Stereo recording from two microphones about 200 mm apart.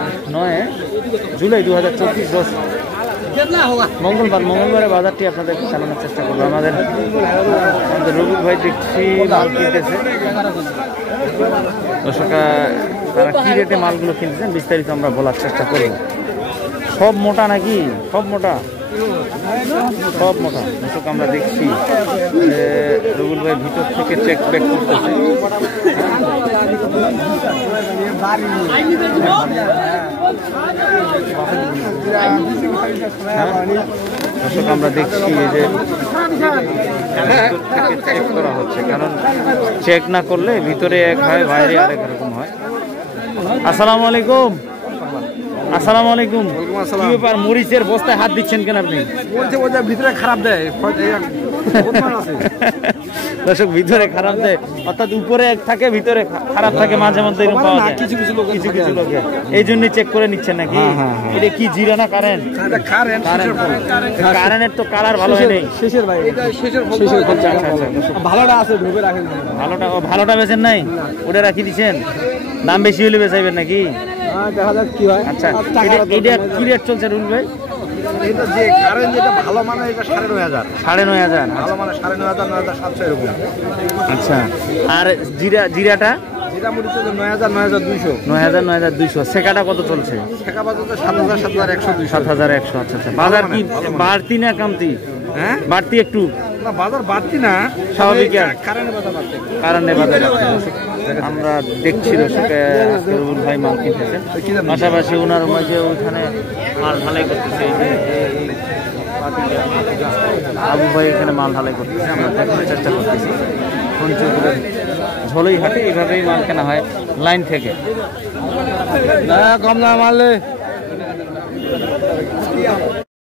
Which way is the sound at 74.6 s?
25° left (ahead or behind).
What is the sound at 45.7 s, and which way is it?
Speech, 10° left (ahead or behind).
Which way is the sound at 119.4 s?
55° left (ahead or behind).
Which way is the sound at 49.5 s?
Centre (ahead or behind).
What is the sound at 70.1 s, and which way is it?
Speech, 25° left (ahead or behind).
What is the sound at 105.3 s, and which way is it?
A man's voice, 15° left (ahead or behind).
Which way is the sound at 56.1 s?
10° right (ahead or behind).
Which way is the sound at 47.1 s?
35° left (ahead or behind).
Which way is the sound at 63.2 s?
20° left (ahead or behind).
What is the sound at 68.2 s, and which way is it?
A man's voice, 35° left (ahead or behind).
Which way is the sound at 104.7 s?
Centre (ahead or behind).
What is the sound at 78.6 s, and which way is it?
Speech, 5° left (ahead or behind).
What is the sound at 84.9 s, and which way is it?
A man's voice, 20° left (ahead or behind).